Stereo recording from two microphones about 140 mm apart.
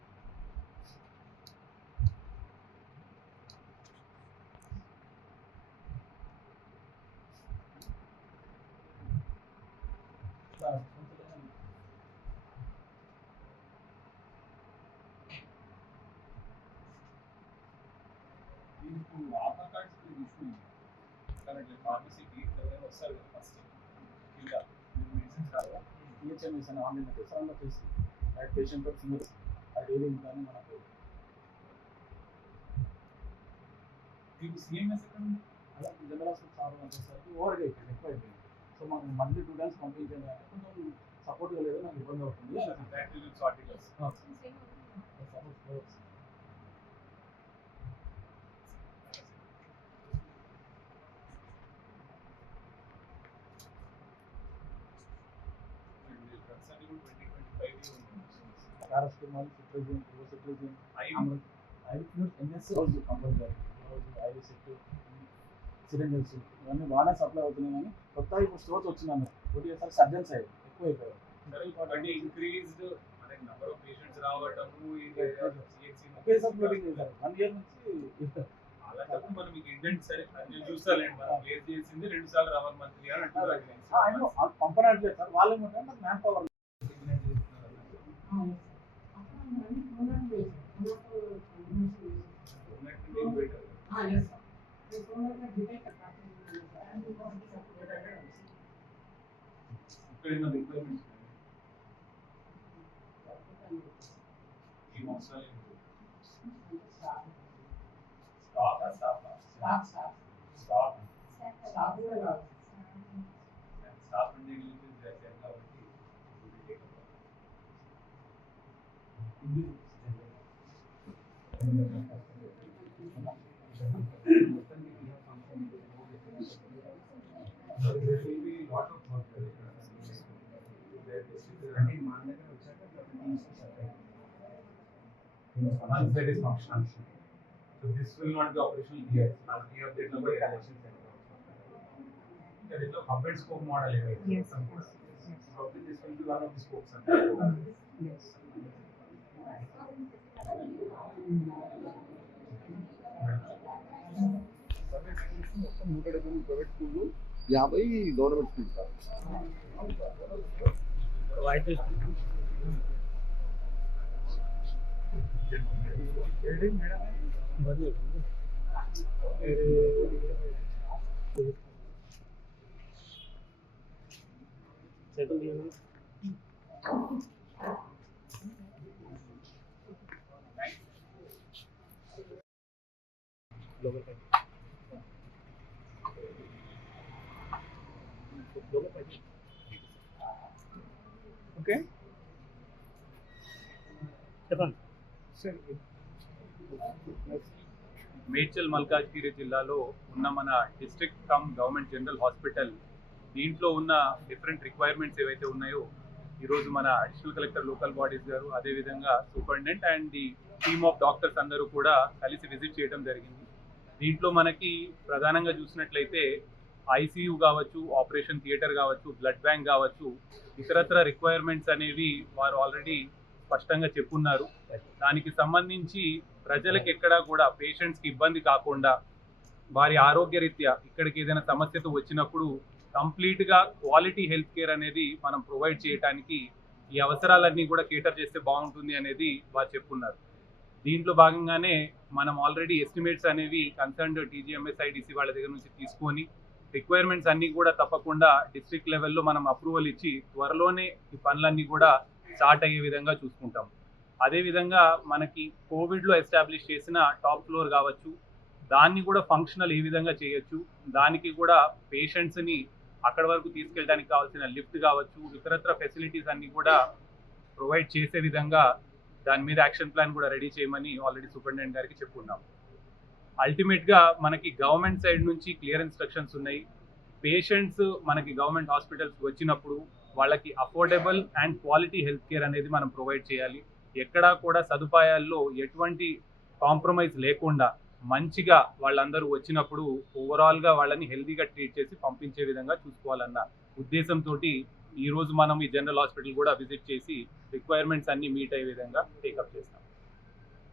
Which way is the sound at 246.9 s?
15° right (ahead or behind).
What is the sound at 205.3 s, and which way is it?
Speech, 20° right (ahead or behind).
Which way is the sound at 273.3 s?
15° right (ahead or behind).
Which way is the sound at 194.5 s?
15° right (ahead or behind).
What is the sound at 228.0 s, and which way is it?
Speech, centre (ahead or behind).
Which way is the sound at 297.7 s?
10° right (ahead or behind).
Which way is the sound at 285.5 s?
15° right (ahead or behind).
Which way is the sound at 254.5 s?
15° right (ahead or behind).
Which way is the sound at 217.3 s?
15° right (ahead or behind).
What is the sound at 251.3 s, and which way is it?
Speech, 5° right (ahead or behind).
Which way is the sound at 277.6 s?
10° right (ahead or behind).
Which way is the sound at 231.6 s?
5° left (ahead or behind).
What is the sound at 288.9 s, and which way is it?
A man's voice, 5° right (ahead or behind).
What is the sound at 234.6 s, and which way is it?
A man's voice, 25° right (ahead or behind).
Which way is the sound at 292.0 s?
20° right (ahead or behind).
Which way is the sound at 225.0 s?
15° right (ahead or behind).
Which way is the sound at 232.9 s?
10° right (ahead or behind).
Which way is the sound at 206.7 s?
10° right (ahead or behind).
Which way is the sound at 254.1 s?
15° right (ahead or behind).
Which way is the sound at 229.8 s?
20° right (ahead or behind).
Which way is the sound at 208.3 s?
15° right (ahead or behind).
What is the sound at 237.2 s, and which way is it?
Speech, 15° right (ahead or behind).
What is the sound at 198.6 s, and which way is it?
A man's voice, 10° right (ahead or behind).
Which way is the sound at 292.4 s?
5° right (ahead or behind).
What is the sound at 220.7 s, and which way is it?
A man's voice, 10° right (ahead or behind).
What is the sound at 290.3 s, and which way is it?
Speech, 10° right (ahead or behind).